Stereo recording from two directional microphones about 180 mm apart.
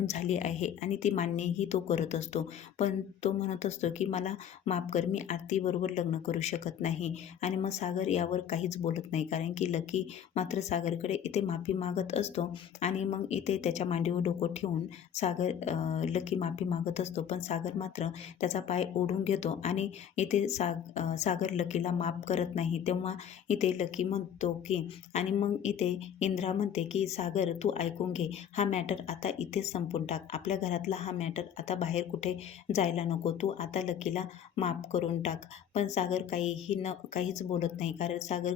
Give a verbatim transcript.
झाली आहे आणि ती मान्यही तो करत असतो. पण तो म्हणत असतो की मला माफ कर, मी आरतीबरोबर लग्न करू शकत नाही. आणि मग सागर यावर काहीच बोलत नाही, कारण की लकी मात्र सागरकडे इथे माफी मागत असतो. आणि मग इथे त्याच्या मांडीवर डोकं ठेवून सागर लकी माफी मागत असतो, पण सागर मात्र त्याचा पाय ओढून घेतो आणि इथे साग सागर लकीला माफ करत नाही. तेव्हा इथे लकी म्हणतो की आणि मग इथे इंद्रा म्हणते की सागर तू ऐकून घे, हा मॅटर आता इथेच संपून टाक, आपल्या घरातला हा मॅटर आता बाहेर कुठे जायला नको, तू आता लकीला माफ करून टाक. पण सागर काहीही न काहीच बोलत नाही, कारण सागर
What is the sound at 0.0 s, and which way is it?
A woman's voice, 40° left (ahead or behind).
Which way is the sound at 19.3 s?
40° left (ahead or behind).